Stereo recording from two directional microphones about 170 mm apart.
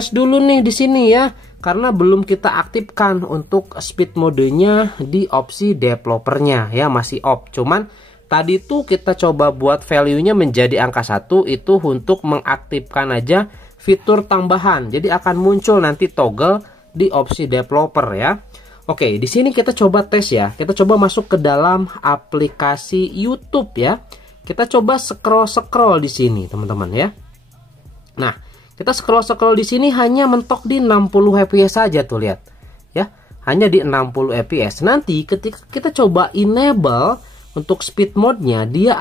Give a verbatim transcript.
dulu nih di sini ya, karena belum kita aktifkan untuk speed modenya di opsi developernya ya, masih off. Cuman tadi tuh kita coba buat value-nya menjadi angka satu, itu untuk mengaktifkan aja fitur tambahan. Jadi akan muncul nanti toggle di opsi developer ya. Oke, di sini kita coba tes ya. Kita coba masuk ke dalam aplikasi YouTube ya. Kita coba scroll-scroll di sini, teman-teman ya. Nah, kita scroll-scroll di sini hanya mentok di enam puluh F P S saja tuh, lihat. Ya, hanya di enam puluh F P S. Nanti ketika kita coba enable untuk speed mode-nya, dia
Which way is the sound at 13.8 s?
30° left (ahead or behind).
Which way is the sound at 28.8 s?
25° left (ahead or behind).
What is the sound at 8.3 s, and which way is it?
Speech, 35° left (ahead or behind).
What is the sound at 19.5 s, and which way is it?
Speech, 25° left (ahead or behind).